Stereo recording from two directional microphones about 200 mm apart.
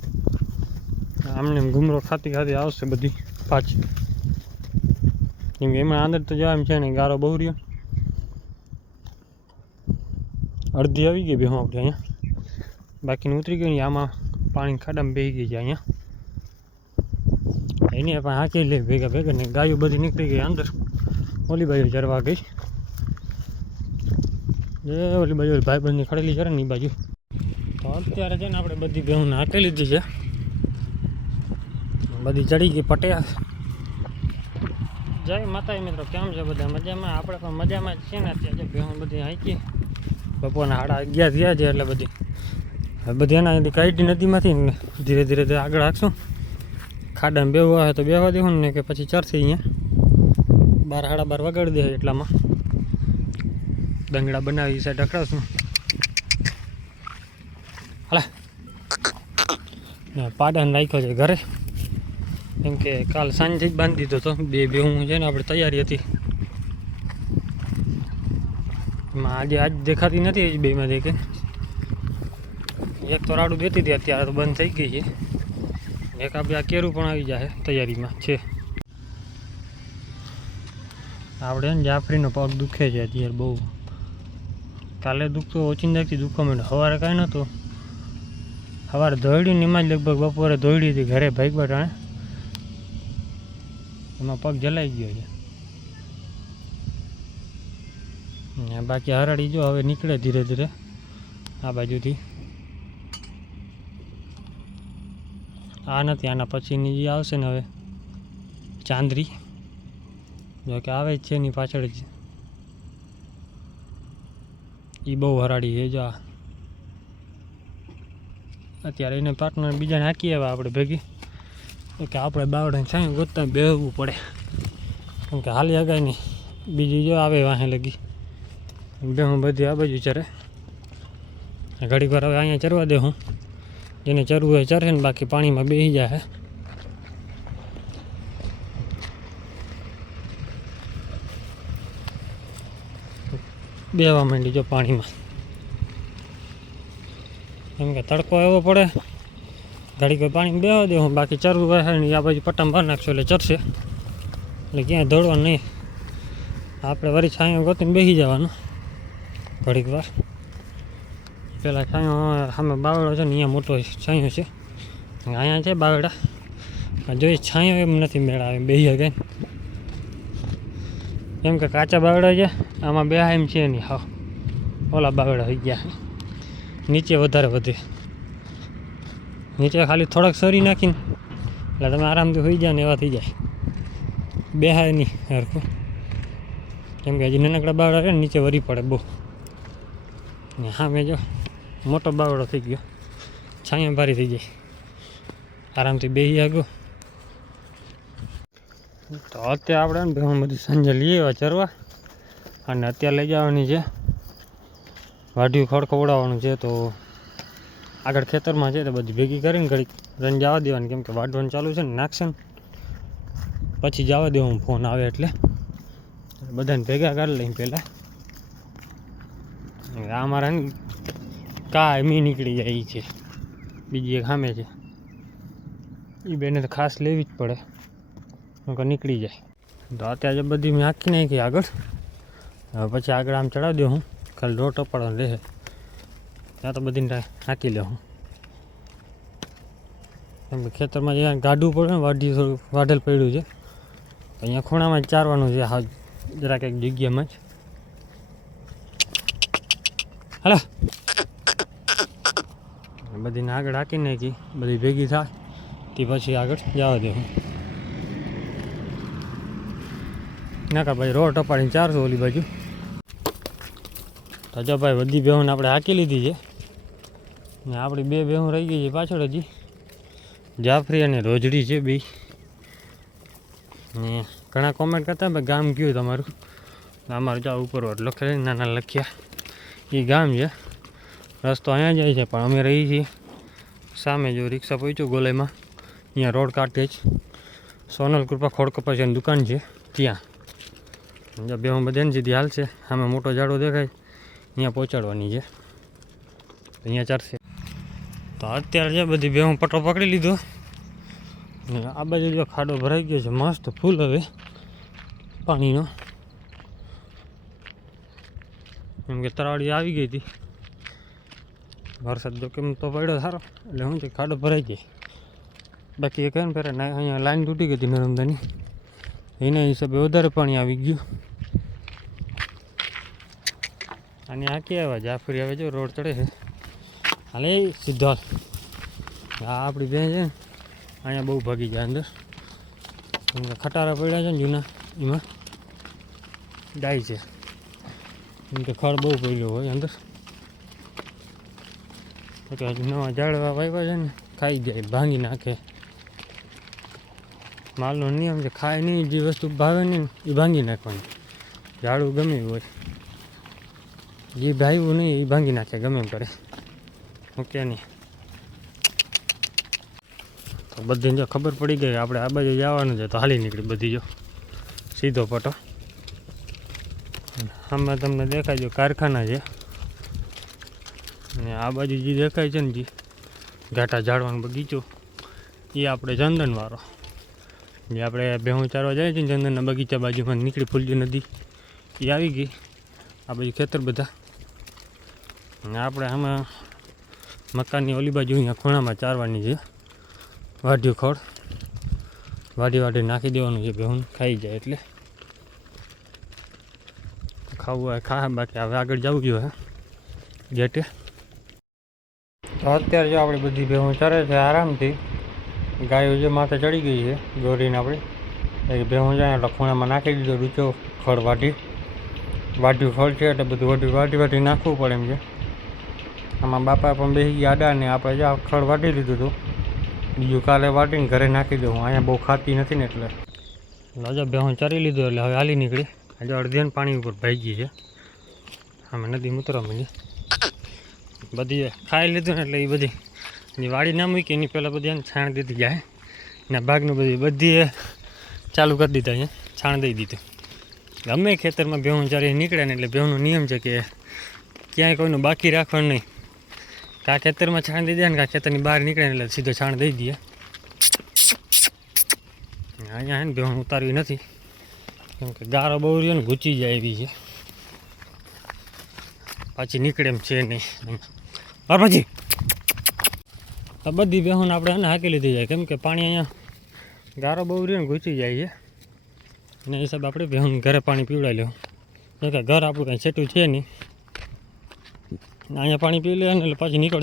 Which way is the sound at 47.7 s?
20° left (ahead or behind).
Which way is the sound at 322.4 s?
5° left (ahead or behind).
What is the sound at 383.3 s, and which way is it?
Speech, 20° left (ahead or behind).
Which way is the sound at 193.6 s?
35° left (ahead or behind).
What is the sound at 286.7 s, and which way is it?
Speech, 20° left (ahead or behind).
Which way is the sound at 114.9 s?
25° left (ahead or behind).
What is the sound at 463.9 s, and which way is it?
A man's voice, 35° left (ahead or behind).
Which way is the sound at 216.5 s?
10° left (ahead or behind).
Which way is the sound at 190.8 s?
35° left (ahead or behind).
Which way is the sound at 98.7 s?
25° left (ahead or behind).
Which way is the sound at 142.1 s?
25° left (ahead or behind).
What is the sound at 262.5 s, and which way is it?
Vehicle, 50° right (ahead or behind).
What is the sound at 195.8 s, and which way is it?
Speech, 25° left (ahead or behind).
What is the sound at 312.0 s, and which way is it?
Speech, 15° left (ahead or behind).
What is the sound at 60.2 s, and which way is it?
Speech, 30° right (ahead or behind).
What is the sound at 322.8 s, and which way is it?
Keys jangling, 10° left (ahead or behind).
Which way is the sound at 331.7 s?
20° left (ahead or behind).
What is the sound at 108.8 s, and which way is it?
Speech, 30° left (ahead or behind).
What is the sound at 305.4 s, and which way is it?
Speech, 30° left (ahead or behind).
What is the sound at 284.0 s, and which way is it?
Speech, 5° left (ahead or behind).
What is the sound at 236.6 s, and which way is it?
Speech, 5° left (ahead or behind).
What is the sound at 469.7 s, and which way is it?
A man's voice, 35° left (ahead or behind).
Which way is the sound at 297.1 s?
5° right (ahead or behind).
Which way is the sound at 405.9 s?
5° left (ahead or behind).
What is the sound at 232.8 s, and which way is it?
Speech, 15° left (ahead or behind).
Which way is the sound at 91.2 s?
10° right (ahead or behind).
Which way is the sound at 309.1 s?
5° left (ahead or behind).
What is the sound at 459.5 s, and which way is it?
Speech, 20° right (ahead or behind).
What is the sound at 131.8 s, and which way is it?
Speech, 35° left (ahead or behind).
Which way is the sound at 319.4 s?
25° left (ahead or behind).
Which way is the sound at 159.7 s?
35° left (ahead or behind).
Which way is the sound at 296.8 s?
10° left (ahead or behind).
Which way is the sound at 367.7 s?
10° right (ahead or behind).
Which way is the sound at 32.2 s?
20° left (ahead or behind).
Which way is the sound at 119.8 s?
5° right (ahead or behind).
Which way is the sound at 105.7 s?
25° left (ahead or behind).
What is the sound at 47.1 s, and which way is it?
Speech, 15° left (ahead or behind).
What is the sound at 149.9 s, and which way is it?
Speech, 35° left (ahead or behind).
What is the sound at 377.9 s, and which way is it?
Speech, 5° right (ahead or behind).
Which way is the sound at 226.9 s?
15° right (ahead or behind).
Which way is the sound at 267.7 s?
25° left (ahead or behind).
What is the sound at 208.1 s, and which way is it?
Speech, 15° left (ahead or behind).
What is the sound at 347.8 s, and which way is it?
Speech, 5° left (ahead or behind).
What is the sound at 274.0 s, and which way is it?
Speech, 20° left (ahead or behind).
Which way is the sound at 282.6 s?
5° right (ahead or behind).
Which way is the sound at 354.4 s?
20° left (ahead or behind).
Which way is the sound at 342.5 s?
Centre (ahead or behind).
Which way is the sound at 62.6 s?
25° right (ahead or behind).